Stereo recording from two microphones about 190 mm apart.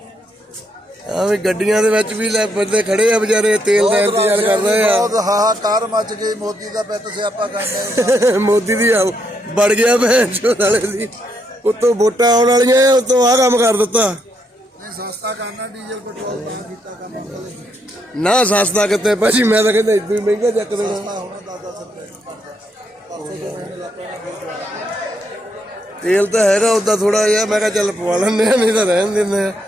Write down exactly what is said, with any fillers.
ਆ ਵੀ ਗੱਡੀਆਂ ਦੇ ਵਿੱਚ ਵੀ ਲੈ ਬੰਦੇ ਖੜੇ ਆ ਵਿਚਾਰੇ ਤੇਲ ਦਾ ਇੰਤਜ਼ਾਰ ਕਰ ਰਹੇ ਆ। ਬਹੁਤ ਹਾਹਾਕਾਰ ਮਚ ਗਈ, ਮੋਦੀ ਦਾ ਪਿੱਤ ਸਿਆਪਾ ਕਰਦਾ ਮੋਦੀ ਦੀ ਵੜ ਗਿਆ ਭੈਣ ਚੋਦ ਵਾਲੇ ਦੀ। ਉੱਤੋਂ ਵੋਟਾਂ ਆਉਣ ਵਾਲੀਆਂ, ਉੱਤੋਂ ਆਹ ਕੰਮ ਕਰ ਦਿੱਤਾ। ਸਸਤਾ ਕਰਨਾ ਡੀਜ਼ਲ ਪੈਟਰੋਲ ਤਾਂ ਕੀਤਾ ਕੰਮ ਨਾ ਸਸਤਾ ਕਿਤੇ ਭਾਜੀ, ਮੈਂ ਤਾਂ ਕਹਿੰਦਾ ਇਦਾਂ ਹੀ ਮਹਿੰਗਾ ਚੱਕ ਦੇਣਾ। ਤੇਲ ਤਾਂ ਹੈਗਾ ਉਦਾਂ ਥੋੜਾ ਜਿਹਾ, ਮੈਂ ਕਿਹਾ ਚੱਲ ਪਵਾ ਲੈਂਦੇ ਆ, ਨਹੀਂ ਤਾਂ ਰਹਿਣ ਦਿੰਦੇ ਆ।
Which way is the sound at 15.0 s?
60° right (ahead or behind).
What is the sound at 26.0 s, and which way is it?
A man's voice, 5° left (ahead or behind).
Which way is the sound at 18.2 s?
5° left (ahead or behind).